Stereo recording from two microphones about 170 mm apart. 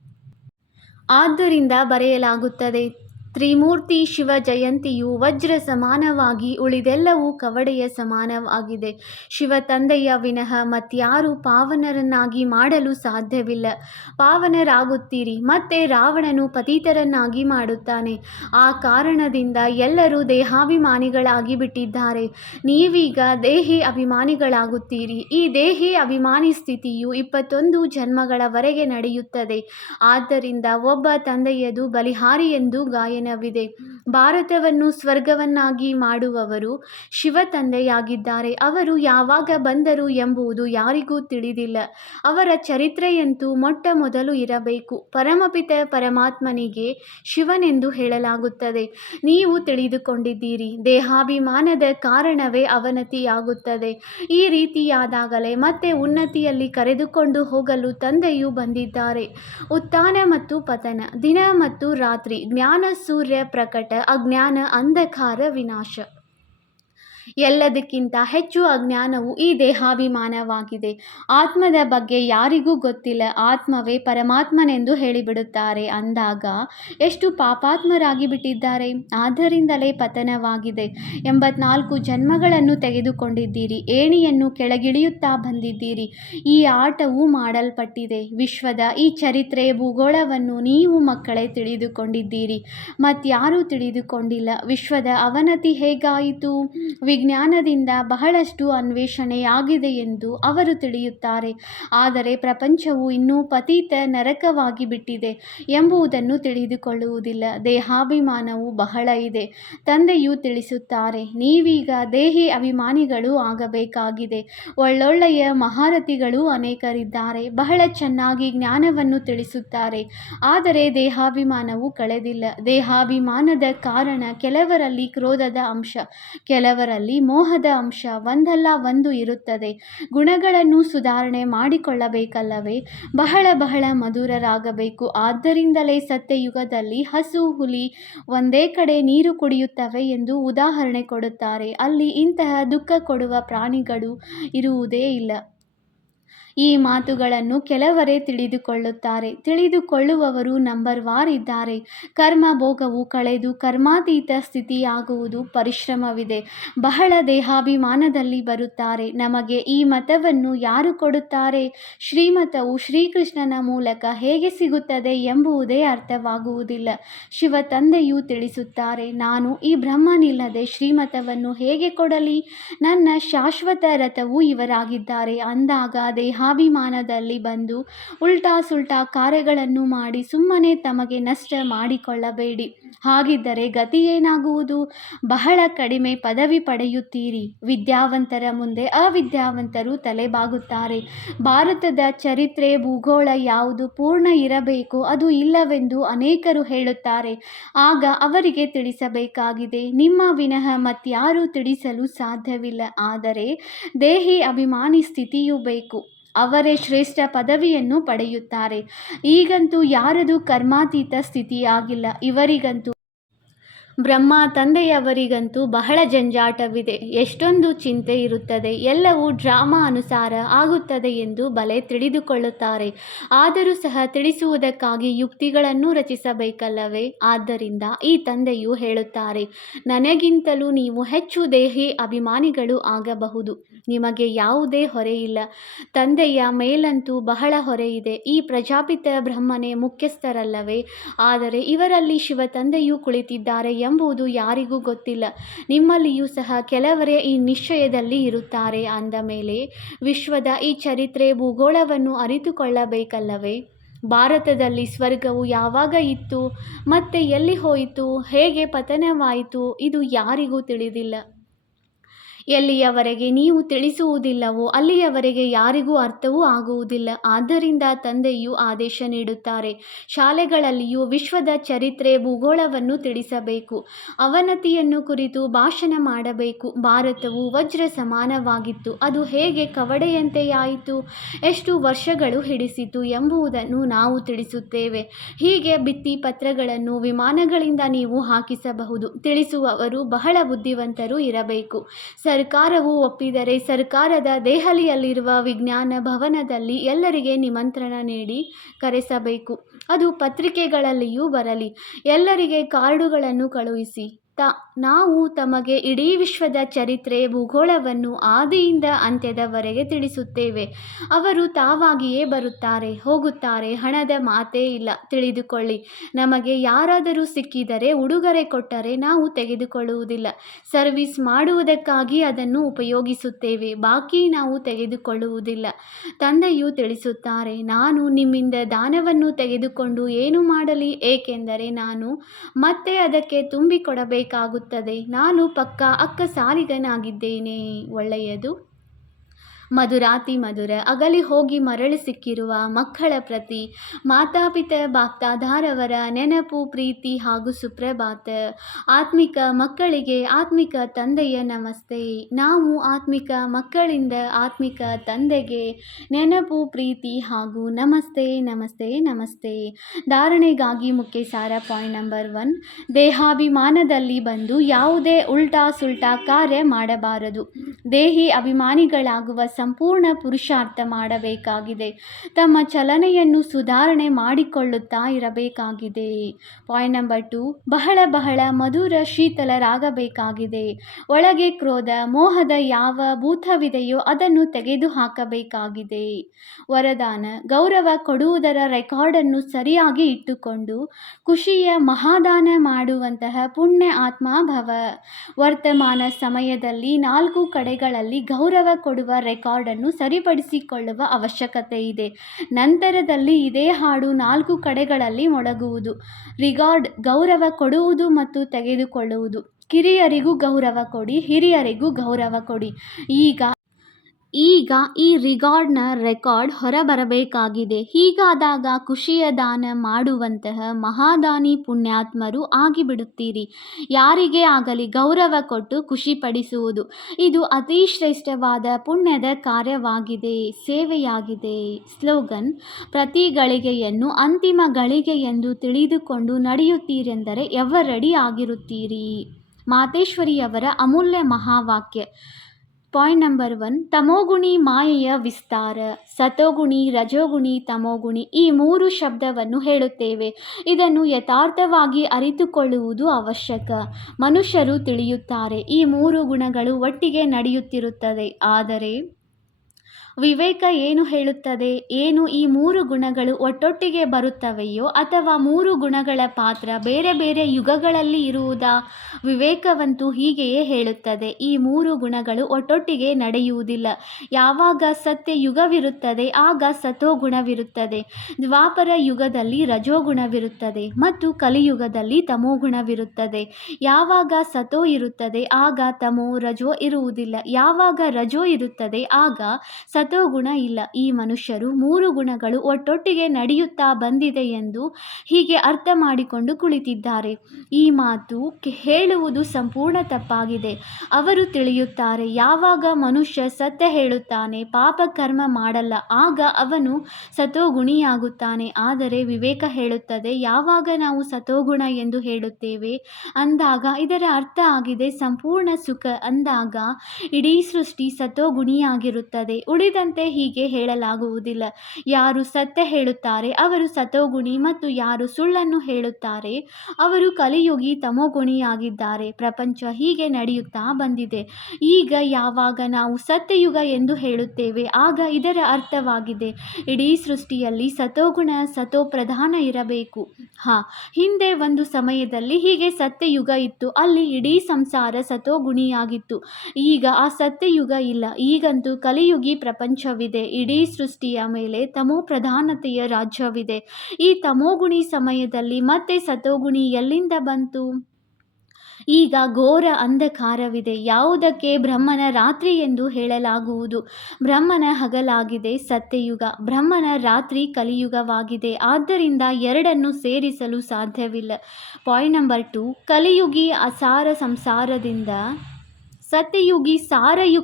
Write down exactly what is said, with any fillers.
ಆದ್ದರಿಂದ ಬರೆಯಲಾಗುತ್ತದೆ, ತ್ರಿಮೂರ್ತಿ ಶಿವ ಜಯಂತಿಯು ವಜ್ರ ಸಮಾನವಾಗಿ ಉಳಿದೆಲ್ಲವೂ ಕವಡೆಯ ಸಮಾನವಾಗಿದೆ. ಶಿವ ತಂದೆಯ ವಿನಃ ಮತ್ಯಾರೂ ಪಾವನರನ್ನಾಗಿ ಮಾಡಲು ಸಾಧ್ಯವಿಲ್ಲ. ಪಾವನರಾಗುತ್ತೀರಿ, ಮತ್ತೆ ರಾವಣನು ಪತಿತರನ್ನಾಗಿ ಮಾಡುತ್ತಾನೆ. ಆ ಕಾರಣದಿಂದ ಎಲ್ಲರೂ ದೇಹಾಭಿಮಾನಿಗಳಾಗಿ ಬಿಟ್ಟಿದ್ದಾರೆ. ನೀವೀಗ ದೇಹಿ ಅಭಿಮಾನಿಗಳಾಗುತ್ತೀರಿ. ಈ ದೇಹಿ ಅಭಿಮಾನಿ ಸ್ಥಿತಿಯು ಇಪ್ಪತ್ತೊಂದು ಜನ್ಮಗಳವರೆಗೆ ನಡೆಯುತ್ತದೆ. ಆದ್ದರಿಂದ ಒಬ್ಬ ತಂದೆಯದು ಬಲಿಹಾರಿ ಎಂದು ಗಾಯನವಿದೆ. ಭಾರತವನ್ನು ಸ್ವರ್ಗವನ್ನಾಗಿ ಮಾಡುವವರು ಶಿವ ತಂದೆಯಾಗಿದ್ದಾರೆ. ಅವರು ಯಾವಾಗ ಬಂದರು ಎಂಬುದು ಯಾರಿಗೂ ತಿಳಿದಿಲ್ಲ. ಅವರ ಚರಿತ್ರೆಯಂತೂ ಮೊಟ್ಟ ಮೊದಲು ಇರಬೇಕು. ಪರಮಪಿತ ಪರಮಾತ್ಮನಿಗೆ ಶಿವನೆಂದು ಹೇಳಲಾಗುತ್ತದೆ. ನೀವು ತಿಳಿದುಕೊಂಡಿದ್ದೀರಿ, ದೇಹಾಭಿಮಾನದ ಕಾರಣವೇ ಅವನತಿಯಾಗುತ್ತದೆ. ಈ ರೀತಿಯಾದಾಗಲೇ ಮತ್ತೆ ಉನ್ನತಿಯಲ್ಲಿ ಕರೆದುಕೊಂಡು ಹೋಗಲು ತಂದೆಯು ಬಂದಿದ್ದಾರೆ. ಉತ್ಥಾನ ಮತ್ತು ಪತನ, ದಿನ ಮತ್ತು ರಾತ್ರಿ, ಜ್ಞಾನ ಸೂರ್ಯ ಪ್ರಕಟ, ಅಜ್ಞಾನ ಅಂಧಕಾರ ವಿನಾಶ. ಎಲ್ಲದಕ್ಕಿಂತ ಹೆಚ್ಚು ಅಜ್ಞಾನವು ಈ ದೇಹಾಭಿಮಾನವಾಗಿದೆ. ಆತ್ಮದ ಬಗ್ಗೆ ಯಾರಿಗೂ ಗೊತ್ತಿಲ್ಲ. ಆತ್ಮವೇ ಪರಮಾತ್ಮನೆಂದು ಹೇಳಿಬಿಡುತ್ತಾರೆ. ಅಂದಾಗ ಎಷ್ಟು ಪಾಪಾತ್ಮರಾಗಿ ಬಿಟ್ಟಿದ್ದಾರೆ. ಆದ್ದರಿಂದಲೇ ಪತನವಾಗಿದೆ. ಎಂಬತ್ನಾಲ್ಕು ಜನ್ಮಗಳನ್ನು ತೆಗೆದುಕೊಂಡಿದ್ದೀರಿ. ಏಣಿಯನ್ನು ಕೆಳಗಿಳಿಯುತ್ತಾ ಬಂದಿದ್ದೀರಿ. ಈ ಆಟವು ಮಾಡಲ್ಪಟ್ಟಿದೆ. ವಿಶ್ವದ ಈ ಚರಿತ್ರೆ ಭೂಗೋಳವನ್ನು ನೀವು ಮಕ್ಕಳೇ ತಿಳಿದುಕೊಂಡಿದ್ದೀರಿ, ಮತ್ಯಾರೂ ತಿಳಿದುಕೊಂಡಿಲ್ಲ. ವಿಶ್ವದ ಅವನತಿ ಹೇಗಾಯಿತು? ವಿಜ್ಞಾನದಿಂದ ಬಹಳಷ್ಟು ಅನ್ವೇಷಣೆಯಾಗಿದೆ ಎಂದು ಅವರು ತಿಳಿಯುತ್ತಾರೆ. ಆದರೆ ಪ್ರಪಂಚವು ಇನ್ನೂ ಪತಿತ ನರಕವಾಗಿ ಬಿಟ್ಟಿದೆ ಎಂಬುದನ್ನು ತಿಳಿದುಕೊಳ್ಳುವುದಿಲ್ಲ. ದೇಹಾಭಿಮಾನವು ಬಹಳ ಇದೆ. ತಂದೆಯು ತಿಳಿಸುತ್ತಾರೆ, ನೀವೀಗ ದೇಹಿ ಅಭಿಮಾನಿಗಳು ಆಗಬೇಕಾಗಿದೆ. ಒಳ್ಳೊಳ್ಳೆಯ ಮಹಾರಥಿಗಳು ಅನೇಕರಿದ್ದಾರೆ. ಬಹಳ ಚೆನ್ನಾಗಿ ಜ್ಞಾನವನ್ನು ತಿಳಿಸುತ್ತಾರೆ. ಆದರೆ ದೇಹಾಭಿಮಾನವು ಕಳೆದಿಲ್ಲ. ದೇಹಾಭಿಮಾನದ ಕಾರಣ ಕೆಲವರಲ್ಲಿ ಕ್ರೋಧದ ಅಂಶ, ಕೆಲವರಲ್ಲಿ ಮೋಹದ ಅಂಶ ಒಂದಲ್ಲ ಒಂದು ಇರುತ್ತದೆ. ಗುಣಗಳನ್ನು ಸುಧಾರಣೆ ಮಾಡಿಕೊಳ್ಳಬೇಕಲ್ಲವೇ? ಬಹಳ ಬಹಳ ಮಧುರರಾಗಬೇಕು. ಆದ್ದರಿಂದಲೇ ಸತ್ಯಯುಗದಲ್ಲಿ ಹಸು, ಹುಲಿ ಒಂದೇ ಕಡೆ ನೀರು ಕುಡಿಯುತ್ತವೆ ಎಂದು ಉದಾಹರಣೆ ಕೊಡುತ್ತಾರೆ. ಅಲ್ಲಿ ಇಂತಹ ದುಃಖ ಕೊಡುವ ಪ್ರಾಣಿಗಳು ಇರುವುದೇ ಇಲ್ಲ. ಈ ಮಾತುಗಳನ್ನು ಕೆಲವರೇ ತಿಳಿದುಕೊಳ್ಳುತ್ತಾರೆ. ತಿಳಿದುಕೊಳ್ಳುವವರು ನಂಬರ್ ವಾರ್ ಇದ್ದಾರೆ. ಕರ್ಮ ಭೋಗವು ಕಳೆದು ಕರ್ಮಾತೀತ ಸ್ಥಿತಿಯಾಗುವುದು ಪರಿಶ್ರಮವಿದೆ. ಬಹಳ ದೇಹಾಭಿಮಾನದಲ್ಲಿ ಬರುತ್ತಾರೆ. ನಮಗೆ ಈ ಮತವನ್ನು ಯಾರು ಕೊಡುತ್ತಾರೆ, ಶ್ರೀಮತವು ಶ್ರೀಕೃಷ್ಣನ ಮೂಲಕ ಹೇಗೆ ಸಿಗುತ್ತದೆ ಎಂಬುದೇ ಅರ್ಥವಾಗುವುದಿಲ್ಲ. ಶಿವ ತಂದೆಯು ತಿಳಿಸುತ್ತಾರೆ, ನಾನು ಈ ಬ್ರಹ್ಮನಿಲ್ಲದೆ ಶ್ರೀಮತವನ್ನು ಹೇಗೆ ಕೊಡಲಿ? ನನ್ನ ಶಾಶ್ವತ ರಥವು ಇವರಾಗಿದ್ದಾರೆ. ಅಂದಾಗ ದೇಹಾಭಿಮಾನದಲ್ಲಿ ಬಂದು ಉಲ್ಟಾ ಸುಲ್ಟಾ ಕಾರ್ಯಗಳನ್ನು ಮಾಡಿ ಸುಮ್ಮನೆ ತಮಗೆ ನಷ್ಟ ಮಾಡಿಕೊಳ್ಳಬೇಡಿ. ಹಾಗಿದ್ದರೆ ಗತಿ ಏನಾಗುವುದು? ಬಹಳ ಕಡಿಮೆ ಪದವಿ ಪಡೆಯುತ್ತೀರಿ. ವಿದ್ಯಾವಂತರ ಮುಂದೆ ಅವಿದ್ಯಾವಂತರು ತಲೆಬಾಗುತ್ತಾರೆ. ಭಾರತದ ಚರಿತ್ರೆ ಭೂಗೋಳ ಯಾವುದು ಪೂರ್ಣ ಇರಬೇಕು ಅದು ಇಲ್ಲವೆಂದು ಅನೇಕರು ಹೇಳುತ್ತಾರೆ. ಆಗ ಅವರಿಗೆ ತಿಳಿಸಬೇಕಾಗಿದೆ, ನಿಮ್ಮ ವಿನಃ ಮತ್ಯಾರೂ ತಿಳಿಸಲು ಸಾಧ್ಯವಿಲ್ಲ. ಆದರೆ ದೇಹಿ ಅಭಿಮಾನಿ ಸ್ಥಿತಿಯೂ ಬೇಕು. ಅವರೇ ಶ್ರೇಷ್ಠ ಪದವಿಯನ್ನು ಪಡೆಯುತ್ತಾರೆ. ಈಗಂತೂ ಯಾರದು ಕರ್ಮಾತೀತ ಸ್ಥಿತಿಯಾಗಿಲ್ಲ. ಇವರಿಗಂತೂ ಬ್ರಹ್ಮ ತಂದೆಯವರಿಗಂತೂ ಬಹಳ ಜಂಜಾಟವಿದೆ. ಎಷ್ಟೊಂದು ಚಿಂತೆ ಇರುತ್ತದೆ. ಎಲ್ಲವೂ ಡ್ರಾಮಾ ಅನುಸಾರ ಆಗುತ್ತದೆ ಎಂದು ಬಲೆ ತಿಳಿದುಕೊಳ್ಳುತ್ತಾರೆ. ಆದರೂ ಸಹ ತಿಳಿಸುವುದಕ್ಕಾಗಿ ಯುಕ್ತಿಗಳನ್ನು ರಚಿಸಬೇಕಲ್ಲವೇ? ಆದ್ದರಿಂದ ಈ ತಂದೆಯು ಹೇಳುತ್ತಾರೆ, ನನಗಿಂತಲೂ ನೀವು ಹೆಚ್ಚು ದೇಹಿ ಅಭಿಮಾನಿಗಳು ಆಗಬಹುದು. ನಿಮಗೆ ಯಾವುದೇ ಹೊರೆಯಿಲ್ಲ. ತಂದೆಯ ಮೇಲಂತೂ ಬಹಳ ಹೊರೆ ಇದೆ. ಈ ಪ್ರಜಾಪಿತ ಬ್ರಹ್ಮನೇ ಮುಖ್ಯಸ್ಥರಲ್ಲವೇ? ಆದರೆ ಇವರಲ್ಲಿ ಶಿವ ತಂದೆಯು ಕುಳಿತಿದ್ದಾರೆ ಎಂಬುದು ಯಾರಿಗೂ ಗೊತ್ತಿಲ್ಲ. ನಿಮ್ಮಲ್ಲಿಯೂ ಸಹ ಕೆಲವರೇ ಈ ನಿಶ್ಚಯದಲ್ಲಿ ಇರುತ್ತಾರೆ. ಅಂದ ಮೇಲೆ ವಿಶ್ವದ ಈ ಚರಿತ್ರೆ ಭೂಗೋಳವನ್ನು ಅರಿತುಕೊಳ್ಳಬೇಕಲ್ಲವೇ? ಭಾರತದಲ್ಲಿ ಸ್ವರ್ಗವು ಯಾವಾಗ ಇತ್ತು, ಮತ್ತೆ ಎಲ್ಲಿ ಹೋಯಿತು, ಹೇಗೆ ಪತನವಾಯಿತು, ಇದು ಯಾರಿಗೂ ತಿಳಿದಿಲ್ಲ. ಎಲ್ಲಿಯವರೆಗೆ ನೀವು ತಿಳಿಸುವುದಿಲ್ಲವೋ ಅಲ್ಲಿಯವರೆಗೆ ಯಾರಿಗೂ ಅರ್ಥವೂ ಆಗುವುದಿಲ್ಲ. ಆದ್ದರಿಂದ ತಂದೆಯು ಆದೇಶ ನೀಡುತ್ತಾರೆ, ಶಾಲೆಗಳಲ್ಲಿಯೂ ವಿಶ್ವದ ಚರಿತ್ರೆ ಭೂಗೋಳವನ್ನು ತಿಳಿಸಬೇಕು. ಅವನತಿಯನ್ನು ಕುರಿತು ಭಾಷಣ ಮಾಡಬೇಕು. ಭಾರತವು ವಜ್ರ ಸಮಾನವಾಗಿತ್ತು, ಅದು ಹೇಗೆ ಕವಡೆಯಂತೆಯಾಯಿತು, ಎಷ್ಟು ವರ್ಷಗಳು ಹಿಡಿಸಿತು ಎಂಬುದನ್ನು ನಾವು ತಿಳಿಸುತ್ತೇವೆ. ಹೀಗೆ ಭಿತ್ತಿ ಪತ್ರಗಳನ್ನು ವಿಮಾನಗಳಿಂದ ನೀವು ಹಾಕಿಸಬಹುದು. ತಿಳಿಸುವವರು ಬಹಳ ಬುದ್ಧಿವಂತರು ಇರಬೇಕು. ಸರ್ಕಾರವು ಒಪ್ಪಿದರೆ ಸರ್ಕಾರದ ದೆಹಲಿಯಲ್ಲಿರುವ ವಿಜ್ಞಾನ ಭವನದಲ್ಲಿ ಎಲ್ಲರಿಗೆ ನಿಮಂತ್ರಣ ನೀಡಿ ಕರೆಸಬೇಕು. ಅದು ಪತ್ರಿಕೆಗಳಲ್ಲಿಯೂ ಬರಲಿ. ಎಲ್ಲರಿಗೆ ಕಾರ್ಡುಗಳನ್ನು ಕಳುಹಿಸಿ ತ ನಾವು ತಮಗೆ ಇಡೀ ವಿಶ್ವದ ಚರಿತ್ರೆ ಭೂಗೋಳವನ್ನು ಆದಿಯಿಂದ ಅಂತ್ಯದವರೆಗೆ ತಿಳಿಸುತ್ತೇವೆ. ಅವರು ತಾವಾಗಿಯೇ ಬರುತ್ತಾರೆ, ಹೋಗುತ್ತಾರೆ, ಹಣದ ಮಾತೇ ಇಲ್ಲ. ತಿಳಿದುಕೊಳ್ಳಿ, ನಮಗೆ ಯಾರಾದರೂ ಸಿಕ್ಕಿದರೆ ಉಡುಗೊರೆ ಕೊಟ್ಟರೆ ನಾವು ತೆಗೆದುಕೊಳ್ಳುವುದಿಲ್ಲ. ಸರ್ವಿಸ್ ಮಾಡುವುದಕ್ಕಾಗಿ ಅದನ್ನು ಉಪಯೋಗಿಸುತ್ತೇವೆ, ಬಾಕಿ ನಾವು ತೆಗೆದುಕೊಳ್ಳುವುದಿಲ್ಲ. ತಂದೆಯು ತಿಳಿಸುತ್ತಾರೆ, ನಾನು ನಿಮ್ಮಿಂದ ದಾನವನ್ನು ತೆಗೆದುಕೊಂಡು ಏನು ಮಾಡಲಿ, ಏಕೆಂದರೆ ನಾನು ಮತ್ತೆ ಅದಕ್ಕೆ ತುಂಬಿಕೊಡಬೇಕು ಾಗುತ್ತದೆ. ನಾನು ಪಕ್ಕಾ ಅಕ್ಕಸಾಲಿಗನಾಗಿದ್ದೇನೆ. ಒಳ್ಳೆಯದು. ಮಧುರಾತಿ ಮಧುರ. ಅಗಲಿ ಹೋಗಿ ಮರಳಿ ಸಿಕ್ಕಿರುವ ಮಕ್ಕಳ ಪ್ರತಿ ಮಾತಾಪಿತ ಬಾಪ್ದಾದಾರವರ ನೆನಪು, ಪ್ರೀತಿ ಹಾಗೂ ಸುಪ್ರಭಾತ. ಆತ್ಮಿಕ ಮಕ್ಕಳಿಗೆ ಆತ್ಮಿಕ ತಂದೆಯ ನಮಸ್ತೆ. ನಾವು ಆತ್ಮಿಕ ಮಕ್ಕಳಿಂದ ಆತ್ಮಿಕ ತಂದೆಗೆ ನೆನಪು, ಪ್ರೀತಿ ಹಾಗೂ ನಮಸ್ತೆ ನಮಸ್ತೆ ನಮಸ್ತೆ. ಧಾರಣೆಗಾಗಿ ಮುಖ್ಯ ಸಾರ ಪಾಯಿಂಟ್ ನಂಬರ್ ಒನ್. ದೇಹಾಭಿಮಾನದಲ್ಲಿ ಬಂದು ಯಾವುದೇ ಉಲ್ಟಾ ಸುಲ್ಟಾ ಕಾರ್ಯ ಮಾಡಬಾರದು. ದೇಹಿ ಅಭಿಮಾನಿಗಳಾಗುವ ಸಂಪೂರ್ಣ ಪುರುಷಾರ್ಥ ಮಾಡಬೇಕಾಗಿದೆ. ತಮ್ಮ ಚಲನೆಯನ್ನು ಸುಧಾರಣೆ ಮಾಡಿಕೊಳ್ಳುತ್ತಾ ಇರಬೇಕಾಗಿದೆ. Point number two. ಬಹಳ ಬಹಳ ಮಧುರ ಶೀತಲರಾಗಬೇಕಾಗಿದೆ. ಒಳಗೆ ಕ್ರೋಧ, ಮೋಹದ ಯಾವ ಭೂತವಿದೆಯೋ ಅದನ್ನು ತೆಗೆದುಹಾಕಬೇಕಾಗಿದೆ. ವರದಾನ. ಗೌರವ ಕೊಡುವುದರ ರೆಕಾರ್ಡನ್ನು ಸರಿಯಾಗಿ ಇಟ್ಟುಕೊಂಡು ಖುಷಿಯ ಮಹಾದಾನ ಮಾಡುವಂತಹ ಪುಣ್ಯ ಆತ್ಮ ಭವ. ವರ್ತಮಾನ ಸಮಯದಲ್ಲಿ ನಾಲ್ಕು ಕಡೆಗಳಲ್ಲಿ ಗೌರವ ಕೊಡುವ ರೆಕಾರ್ಡ್ ಅನ್ನು ಸರಿಪಡಿಸಿಕೊಳ್ಳುವ ಅವಶ್ಯಕತೆ ಇದೆ. ನಂತರದಲ್ಲಿ ಇದೇ ಹಾಡು ನಾಲ್ಕು ಕಡೆಗಳಲ್ಲಿ ಮೊಳಗುವುದು. ರಿಗಾರ್ಡ್ ಗೌರವ ಕೊಡುವುದು ಮತ್ತು ತೆಗೆದುಕೊಳ್ಳುವುದು. ಕಿರಿಯರಿಗೂ ಗೌರವ ಕೊಡಿ, ಹಿರಿಯರಿಗೂ ಗೌರವ ಕೊಡಿ. ಈಗ ಈಗ ಈ ರಿಗಾರ್ಡ್ನ ರೆಕಾರ್ಡ್ ಹೊರಬರಬೇಕಾಗಿದೆ. ಹೀಗಾದಾಗ ಖುಷಿಯ ದಾನ ಮಾಡುವಂತಹ ಮಹಾದಾನಿ ಪುಣ್ಯಾತ್ಮರು ಆಗಿಬಿಡುತ್ತೀರಿ. ಯಾರಿಗೇ ಆಗಲಿ ಗೌರವ ಕೊಟ್ಟು ಖುಷಿಪಡಿಸುವುದು ಇದು ಅತಿ ಶ್ರೇಷ್ಠವಾದ ಪುಣ್ಯದ ಕಾರ್ಯವಾಗಿದೆ, ಸೇವೆಯಾಗಿದೆ. ಸ್ಲೋಗನ್. ಪ್ರತಿ ಗಳಿಗೆಯನ್ನು ಅಂತಿಮ ಗಳಿಗೆ ಎಂದು ತಿಳಿದುಕೊಂಡು ನಡೆಯುತ್ತೀರೆಂದರೆ ಎವರಡಿ ಆಗಿರುತ್ತೀರಿ. ಮಾತೇಶ್ವರಿಯವರ ಅಮೂಲ್ಯ ಮಹಾವಾಕ್ಯ. Point number one. ತಮೋಗುಣಿ ಮಾಯೆಯ ವಿಸ್ತಾರ. ಸತೋಗುಣಿ, ರಜೋಗುಣಿ, ತಮೋಗುಣಿ ಈ ಮೂರು ಶಬ್ದವನ್ನು ಹೇಳುತ್ತೇವೆ. ಇದನ್ನು ಯಥಾರ್ಥವಾಗಿ ಅರಿತುಕೊಳ್ಳುವುದು ಅವಶ್ಯಕ. ಮನುಷ್ಯರು ತಿಳಿಯುತ್ತಾರೆ ಈ ಮೂರು ಗುಣಗಳು ಒಟ್ಟಿಗೆ ನಡೆಯುತ್ತಿರುತ್ತದೆ. ಆದರೆ ವಿವೇಕ ಏನು ಹೇಳುತ್ತದೆ? ಏನು ಈ ಮೂರು ಗುಣಗಳು ಒಟ್ಟೊಟ್ಟಿಗೆ ಬರುತ್ತವೆಯೋ ಅಥವಾ ಮೂರು ಗುಣಗಳ ಪಾತ್ರ ಬೇರೆ ಬೇರೆ ಯುಗಗಳಲ್ಲಿ ಇರುವುದಾ? ವಿವೇಕವಂತೂ ಹೀಗೆಯೇ ಹೇಳುತ್ತದೆ, ಈ ಮೂರು ಗುಣಗಳು ಒಟ್ಟೊಟ್ಟಿಗೆ ನಡೆಯುವುದಿಲ್ಲ. ಯಾವಾಗ ಸತ್ಯ ಯುಗವಿರುತ್ತದೆ ಆಗ ಸತೋಗುಣವಿರುತ್ತದೆ, ದ್ವಾಪರ ಯುಗದಲ್ಲಿ ರಜೋಗುಣವಿರುತ್ತದೆ ಮತ್ತು ಕಲಿಯುಗದಲ್ಲಿ ತಮೋಗುಣವಿರುತ್ತದೆ. ಯಾವಾಗ ಸತೋ ಇರುತ್ತದೆ ಆಗ ತಮೋ ರಜೋ ಇರುವುದಿಲ್ಲ. ಯಾವಾಗ ರಜೋ ಇರುತ್ತದೆ ಆಗ ಸತೋಗುಣ ಇಲ್ಲ. ಈ ಮನುಷ್ಯರು ಮೂರು ಗುಣಗಳು ಒಟ್ಟೊಟ್ಟಿಗೆ ನಡೆಯುತ್ತಾ ಬಂದಿದೆ ಎಂದು ಹೀಗೆ ಅರ್ಥ ಮಾಡಿಕೊಂಡು ಕುಳಿತಿದ್ದಾರೆ. ಈ ಮಾತು ಹೇಳುವುದು ಸಂಪೂರ್ಣ ತಪ್ಪಾಗಿದೆ. ಅವರು ತಿಳಿಯುತ್ತಾರೆ ಯಾವಾಗ ಮನುಷ್ಯ ಸತ್ಯ ಹೇಳುತ್ತಾನೆ, ಪಾಪ ಕರ್ಮ ಮಾಡಲ್ಲ, ಆಗ ಅವನು ಸತೋಗುಣಿಯಾಗುತ್ತಾನೆ. ಆದರೆ ವಿವೇಕ ಹೇಳುತ್ತದೆ ಯಾವಾಗ ನಾವು ಸತೋಗುಣ ಎಂದು ಹೇಳುತ್ತೇವೆ ಅಂದಾಗ ಇದರ ಅರ್ಥ ಆಗಿದೆ ಸಂಪೂರ್ಣ ಸುಖ. ಅಂದಾಗ ಇಡೀ ಸೃಷ್ಟಿ ಸತೋಗುಣಿಯಾಗಿರುತ್ತದೆ. ಉಳಿದಂತೆ ಹೀಗೆ ಹೇಳಲಾಗುವುದಿಲ್ಲ. ಯಾರು ಸತ್ಯ ಹೇಳುತ್ತಾರೆ ಅವರು ಸತೋಗುಣಿ ಮತ್ತು ಯಾರು ಸುಳ್ಳನ್ನು ಹೇಳುತ್ತಾರೆ ಅವರು ಕಲಿಯುಗಿ ತಮೋಗುಣಿಯಾಗಿದ್ದಾರೆ. ಪ್ರಪಂಚ ಹೀಗೆ ನಡೆಯುತ್ತಾ ಬಂದಿದೆ. ಈಗ ಯಾವಾಗ ನಾವು ಸತ್ಯಯುಗ ಎಂದು ಹೇಳುತ್ತೇವೆ ಆಗ ಇದರ ಅರ್ಥವಾಗಿದೆ ಇಡೀ ಸೃಷ್ಟಿಯಲ್ಲಿ ಸತೋಗುಣ ಸತೋ ಪ್ರಧಾನ ಇರಬೇಕು. ಹಾ, ಹಿಂದೆ ಒಂದು ಸಮಯದಲ್ಲಿ ಹೀಗೆ ಸತ್ಯಯುಗ ಇತ್ತು, ಅಲ್ಲಿ ಇಡೀ ಸಂಸಾರ ಸತೋಗುಣಿಯಾಗಿತ್ತು. ಈಗ ಆ ಸತ್ಯಯುಗ ಇಲ್ಲ. ಈಗಂತೂ ಕಲಿಯುಗಿ ಪ್ರಪಂಚವಿದೆ. ಇಡೀ ಸೃಷ್ಟಿಯ ಮೇಲೆ ತಮೋ ಪ್ರಧಾನತೆಯ ರಾಜ್ಯವಿದೆ. ಈ ತಮೋಗುಣಿ ಸಮಯದಲ್ಲಿ ಮತ್ತೆ ಸತೋಗುಣಿ ಎಲ್ಲಿಂದ ಬಂತು? ಈಗ ಘೋರ ಅಂಧಕಾರವಿದೆ. ಯಾವುದಕ್ಕೆ ಬ್ರಹ್ಮನ ರಾತ್ರಿ ಎಂದು ಹೇಳಲಾಗುವುದು? ಬ್ರಹ್ಮನ ಹಗಲಾಗಿದೆ ಸತ್ಯಯುಗ, ಬ್ರಹ್ಮನ ರಾತ್ರಿ ಕಲಿಯುಗವಾಗಿದೆ. ಆದ್ದರಿಂದ ಎರಡನ್ನು ಸೇರಿಸಲು ಸಾಧ್ಯವಿಲ್ಲ. Point number two. ಕಲಿಯುಗಿ ಅಸಾರ ಸಂಸಾರದಿಂದ ಸತ್ಯಯುಗಿ ಸಾರಯುಕ್ತ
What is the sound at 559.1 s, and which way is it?
A woman's voice, 40° left (ahead or behind).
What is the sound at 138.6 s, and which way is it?
A woman's voice, 45° left (ahead or behind).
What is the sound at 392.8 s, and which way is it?
A woman's voice, 45° left (ahead or behind).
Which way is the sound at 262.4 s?
50° left (ahead or behind).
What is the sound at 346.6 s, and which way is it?
Speech, 50° left (ahead or behind).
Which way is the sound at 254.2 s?
50° left (ahead or behind).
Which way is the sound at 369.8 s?
40° left (ahead or behind).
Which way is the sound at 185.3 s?
45° left (ahead or behind).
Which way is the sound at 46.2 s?
50° left (ahead or behind).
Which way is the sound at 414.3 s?
25° left (ahead or behind).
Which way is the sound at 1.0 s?
40° left (ahead or behind).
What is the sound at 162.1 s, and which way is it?
A woman's voice, 45° left (ahead or behind).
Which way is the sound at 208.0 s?
45° left (ahead or behind).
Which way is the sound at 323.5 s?
50° left (ahead or behind).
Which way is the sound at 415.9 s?
25° left (ahead or behind).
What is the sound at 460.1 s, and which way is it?
Speech, 45° left (ahead or behind).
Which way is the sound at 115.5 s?
45° left (ahead or behind).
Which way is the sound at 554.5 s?
40° left (ahead or behind).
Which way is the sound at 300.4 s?
50° left (ahead or behind).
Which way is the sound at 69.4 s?
45° left (ahead or behind).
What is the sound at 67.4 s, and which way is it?
A woman's voice, 45° left (ahead or behind).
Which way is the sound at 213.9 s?
40° left (ahead or behind).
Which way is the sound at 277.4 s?
50° left (ahead or behind).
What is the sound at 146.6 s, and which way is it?
A woman's voice, 45° left (ahead or behind).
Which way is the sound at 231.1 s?
50° left (ahead or behind).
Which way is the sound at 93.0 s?
45° left (ahead or behind).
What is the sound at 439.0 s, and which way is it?
A woman's voice, 35° left (ahead or behind).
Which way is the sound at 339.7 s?
50° left (ahead or behind).